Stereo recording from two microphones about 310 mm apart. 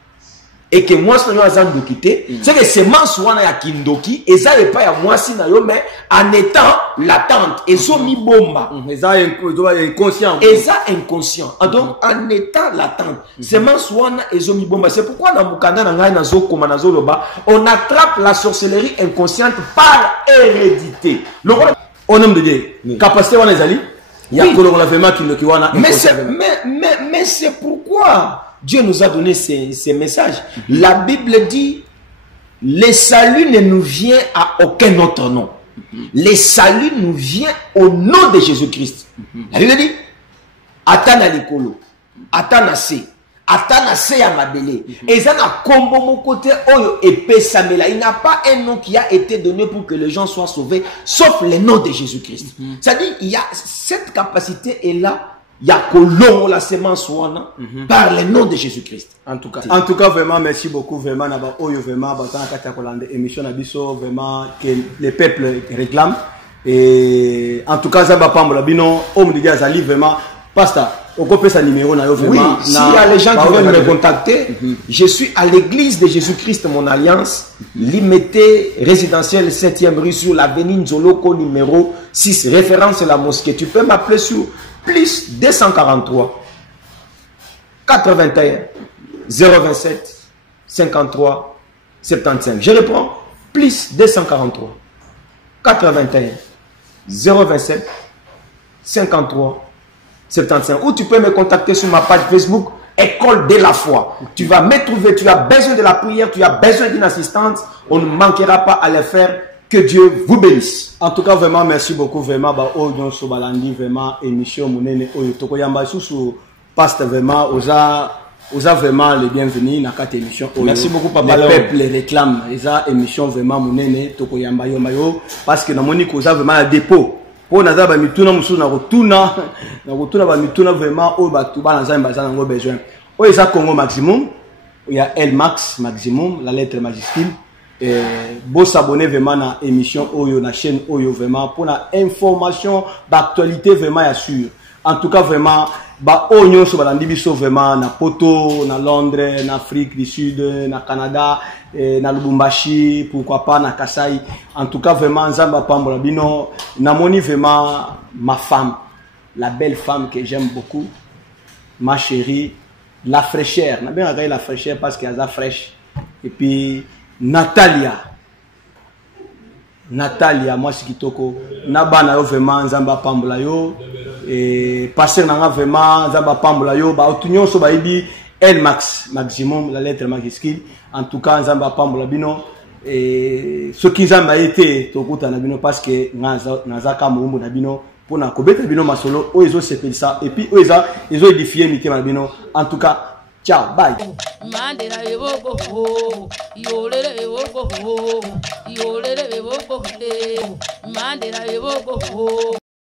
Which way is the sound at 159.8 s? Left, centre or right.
Centre.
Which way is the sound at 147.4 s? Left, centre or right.
Centre.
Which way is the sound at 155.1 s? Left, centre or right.
Centre.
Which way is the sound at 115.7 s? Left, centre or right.
Centre.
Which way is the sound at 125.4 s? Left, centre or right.
Centre.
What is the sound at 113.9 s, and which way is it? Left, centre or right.
A man's voice, centre.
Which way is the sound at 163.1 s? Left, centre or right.
Centre.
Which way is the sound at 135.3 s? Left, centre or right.
Centre.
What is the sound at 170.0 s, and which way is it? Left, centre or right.
A man's voice, centre.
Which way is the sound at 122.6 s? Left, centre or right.
Centre.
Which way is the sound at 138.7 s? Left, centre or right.
Centre.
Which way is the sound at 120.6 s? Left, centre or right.
Centre.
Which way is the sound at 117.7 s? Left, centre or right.
Centre.